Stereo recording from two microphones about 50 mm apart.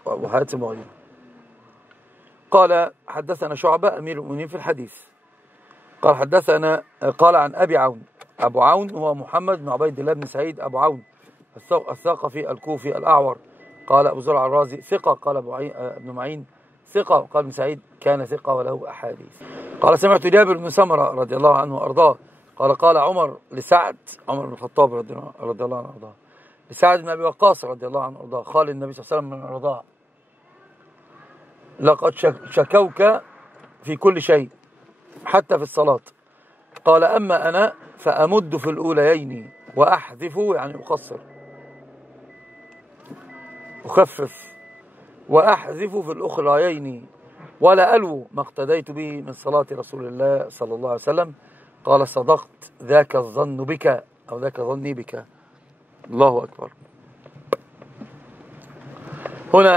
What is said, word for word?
وأبو حاتم وغيره. قال حدثنا شعبة أمير المؤمنين في الحديث قال حدثنا قال عن أبي عون. أبو عون هو محمد بن عبيد الله بن سعيد أبو عون الثقفي الكوفي الأعور. قال أبو زرع الرازي ثقة. قال ابن معين ثقة. قال ابن سعيد كان ثقة وله أحاديث. قال سمعت جابر بن سمرة رضي الله عنه وأرضاه قال قال عمر لسعد عمر بن الخطاب رضي الله عنه وأرضاه لسعد بن أبي وقاص رضي الله عنه وأرضاه خال النبي صلى الله عليه وسلم من الرضاعة لقد شكوك في كل شيء حتى في الصلاة. قال أما أنا فأمد في الأوليين وأحذف يعني أقصر أخفف وأحذف في الأخريين ولا ألو ما اقتديت به من صلاة رسول الله صلى الله عليه وسلم. قال صدقت ذاك الظن بك أو ذاك ظني بك. الله أكبر. هنا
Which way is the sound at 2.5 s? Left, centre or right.
Right.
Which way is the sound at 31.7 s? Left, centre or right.
Right.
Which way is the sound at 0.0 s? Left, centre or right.
Right.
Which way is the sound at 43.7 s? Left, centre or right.
Right.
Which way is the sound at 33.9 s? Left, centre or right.
Right.